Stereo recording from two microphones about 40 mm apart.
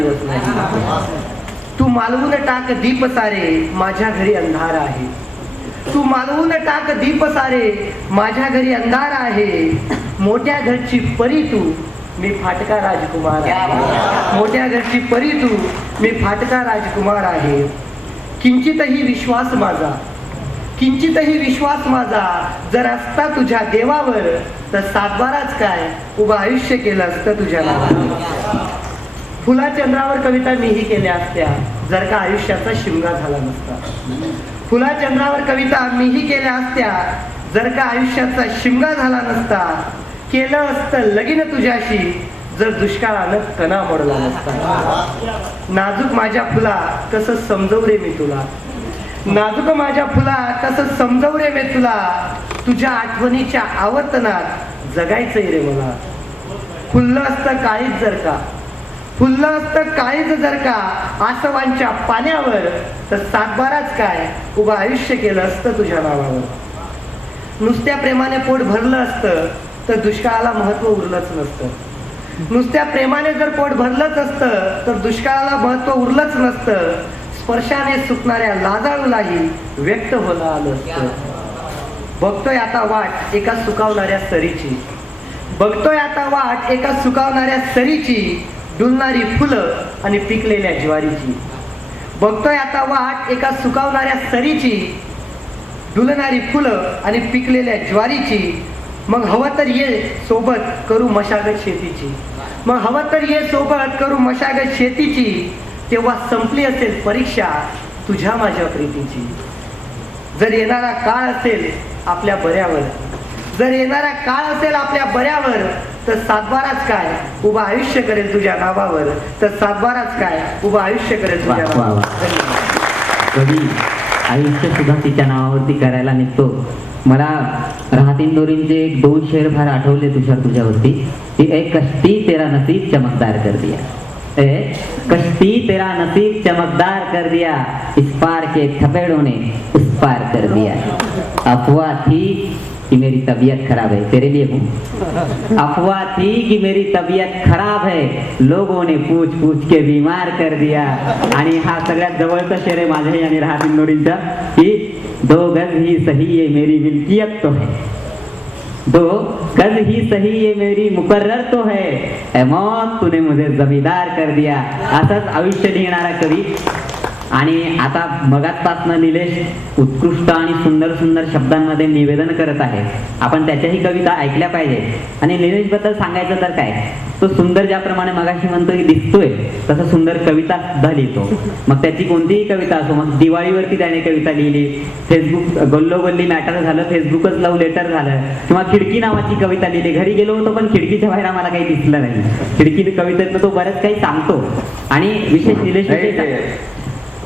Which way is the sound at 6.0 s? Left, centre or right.
Centre.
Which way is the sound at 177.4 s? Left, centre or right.
Right.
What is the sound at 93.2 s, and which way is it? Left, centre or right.
A woman's voice, centre.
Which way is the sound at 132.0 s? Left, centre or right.
Centre.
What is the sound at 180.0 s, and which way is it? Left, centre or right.
A man's voice, centre.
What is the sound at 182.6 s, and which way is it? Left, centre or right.
A man's voice, centre.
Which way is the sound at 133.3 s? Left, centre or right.
Right.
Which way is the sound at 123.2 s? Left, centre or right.
Centre.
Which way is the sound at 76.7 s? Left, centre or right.
Centre.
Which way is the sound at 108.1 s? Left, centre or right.
Centre.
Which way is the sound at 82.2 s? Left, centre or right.
Centre.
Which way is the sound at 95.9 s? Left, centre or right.
Centre.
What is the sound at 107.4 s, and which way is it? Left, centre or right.
Speech, centre.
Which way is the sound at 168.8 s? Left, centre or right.
Centre.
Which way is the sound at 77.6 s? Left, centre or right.
Centre.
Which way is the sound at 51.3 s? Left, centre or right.
Centre.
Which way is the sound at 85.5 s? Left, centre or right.
Centre.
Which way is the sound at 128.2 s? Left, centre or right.
Centre.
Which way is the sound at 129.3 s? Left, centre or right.
Centre.